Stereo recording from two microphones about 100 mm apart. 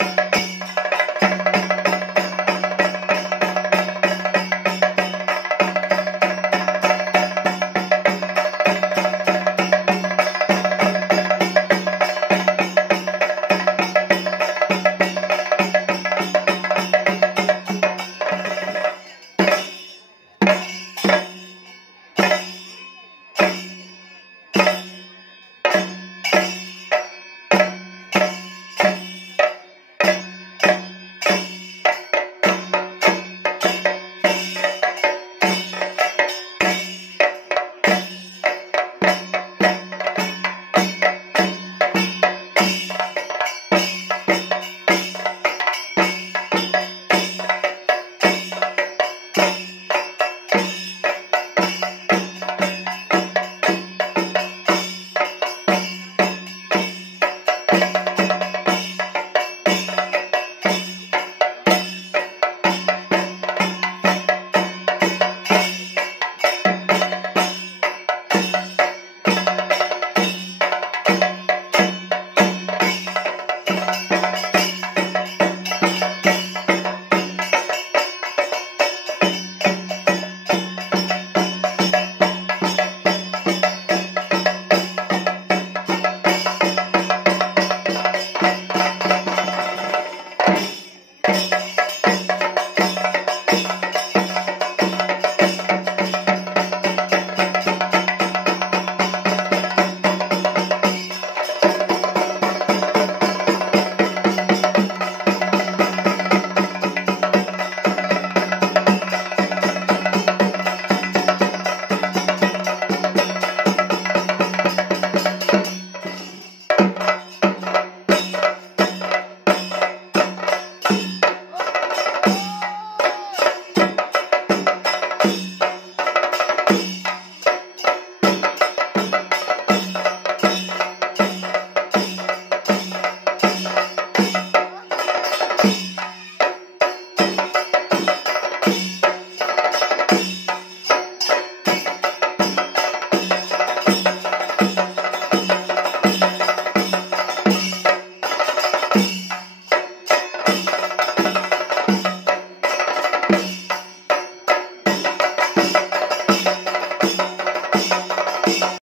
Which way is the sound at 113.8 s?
15° left (ahead or behind).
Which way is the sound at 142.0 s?
20° left (ahead or behind).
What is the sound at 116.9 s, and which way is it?
Music, 10° left (ahead or behind).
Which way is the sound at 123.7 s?
15° left (ahead or behind).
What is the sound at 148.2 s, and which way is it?
Music, 15° left (ahead or behind).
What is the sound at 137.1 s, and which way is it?
Music, 15° left (ahead or behind).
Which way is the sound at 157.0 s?
20° right (ahead or behind).